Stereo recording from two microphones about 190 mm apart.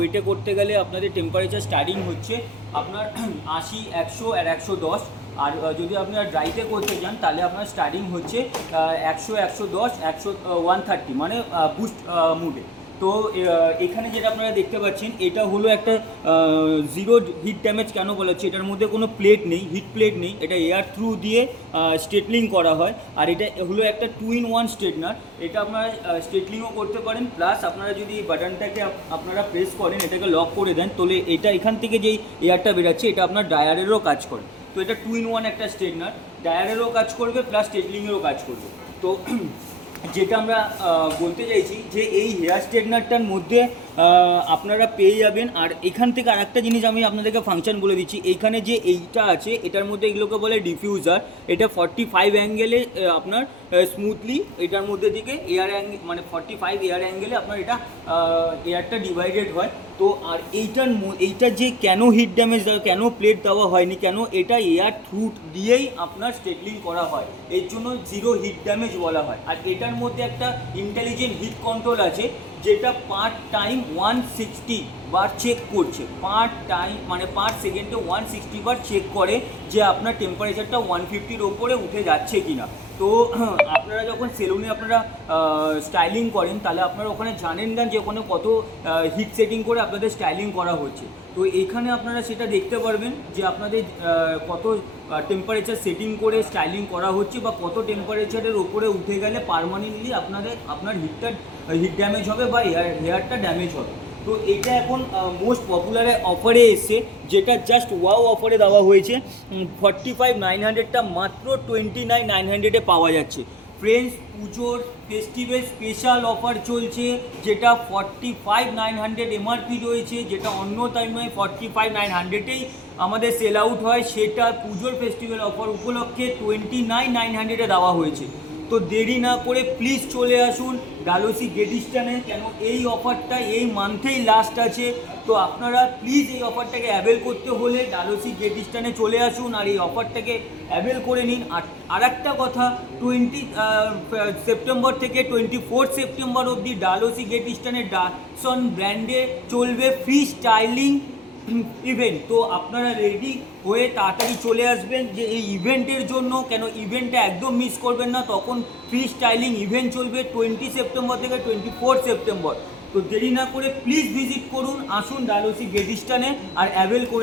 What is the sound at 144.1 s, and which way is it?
A man's voice, 15° right (ahead or behind).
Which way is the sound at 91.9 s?
10° right (ahead or behind).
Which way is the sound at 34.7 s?
Centre (ahead or behind).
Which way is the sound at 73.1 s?
15° right (ahead or behind).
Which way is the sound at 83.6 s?
5° left (ahead or behind).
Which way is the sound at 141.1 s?
10° right (ahead or behind).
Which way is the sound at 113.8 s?
5° right (ahead or behind).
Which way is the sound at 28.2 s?
15° right (ahead or behind).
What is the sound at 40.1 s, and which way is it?
A man's voice, 5° right (ahead or behind).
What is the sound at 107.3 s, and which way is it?
A man's voice, 30° right (ahead or behind).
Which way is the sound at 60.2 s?
25° right (ahead or behind).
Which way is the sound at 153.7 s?
15° right (ahead or behind).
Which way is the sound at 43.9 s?
45° right (ahead or behind).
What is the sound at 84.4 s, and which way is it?
Speech, 10° right (ahead or behind).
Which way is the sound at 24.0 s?
35° right (ahead or behind).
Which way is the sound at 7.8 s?
10° right (ahead or behind).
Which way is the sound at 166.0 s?
10° right (ahead or behind).